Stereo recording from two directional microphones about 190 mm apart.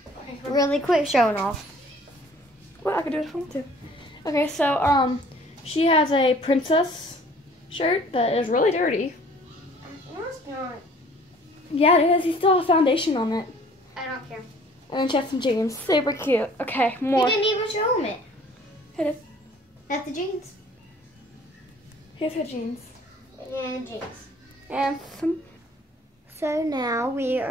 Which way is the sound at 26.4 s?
15° right (ahead or behind).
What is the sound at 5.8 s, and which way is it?
A woman's voice, 30° left (ahead or behind).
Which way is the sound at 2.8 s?
15° left (ahead or behind).